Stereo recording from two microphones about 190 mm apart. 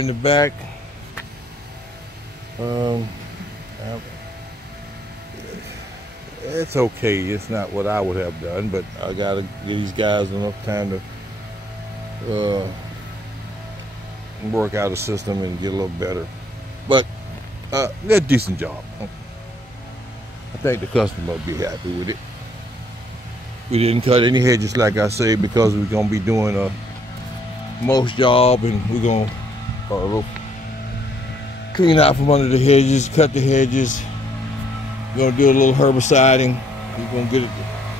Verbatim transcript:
In the back, um, it's okay. It's not what I would have done, but I gotta give these guys enough time to uh, work out a system and get a little better. But uh, they're a decent job. I think the customer will be happy with it. We didn't cut any hedges, like I say, because we're gonna be doing a mulch job, and we're gonna uh, clean out from under the hedges, cut the hedges. We're gonna do a little herbiciding. We're gonna get it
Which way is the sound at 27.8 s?
25° left (ahead or behind).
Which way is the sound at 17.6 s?
15° right (ahead or behind).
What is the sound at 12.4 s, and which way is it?
Speech, 25° right (ahead or behind).